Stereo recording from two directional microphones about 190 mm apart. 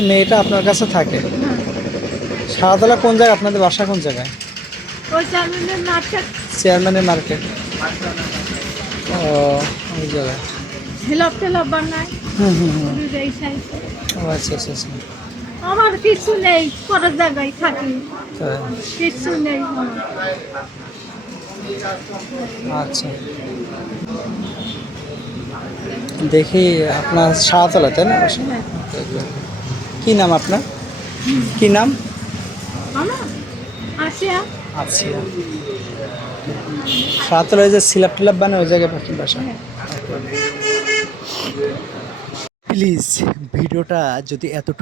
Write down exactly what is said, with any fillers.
মেয়েটা আপনার কাছে থাকে? সারাতলা কোন জায়গায়? আপনাদের বাসা কোন জায়গায়? চেয়ারম্যানের মার্কেট। ও ওই জায়গায় হুম হুম হুম ও আচ্ছা আচ্ছা আচ্ছা। আমার কিছু নেই, পরের জায়গায় থাকি, কিছু নেই। আচ্ছা দেখি আপনার সারাতলা, তাই না? কি নাম আপনার? কি নাম? আসিয়া। আসিয়া। সারাতলায় যে সিলাপ টিলাপ বানায় ওই জায়গায় পাখির বাসা। প্লিজ ভিডিওটা যদি এতটুকু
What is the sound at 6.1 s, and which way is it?
Speech, 5° right (ahead or behind).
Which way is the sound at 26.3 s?
20° left (ahead or behind).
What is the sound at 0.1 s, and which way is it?
Speech, 20° left (ahead or behind).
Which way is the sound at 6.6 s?
15° left (ahead or behind).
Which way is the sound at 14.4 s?
20° left (ahead or behind).